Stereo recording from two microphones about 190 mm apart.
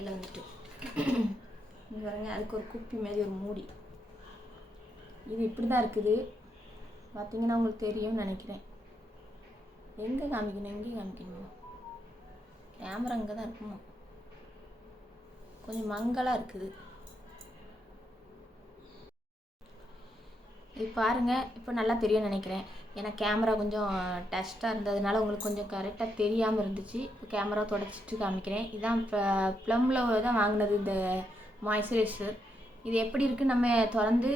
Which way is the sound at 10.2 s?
10° right (ahead or behind).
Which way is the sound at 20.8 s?
Centre (ahead or behind).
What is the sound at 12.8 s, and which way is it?
A woman's voice, 5° right (ahead or behind).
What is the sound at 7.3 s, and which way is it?
A woman's voice, 15° right (ahead or behind).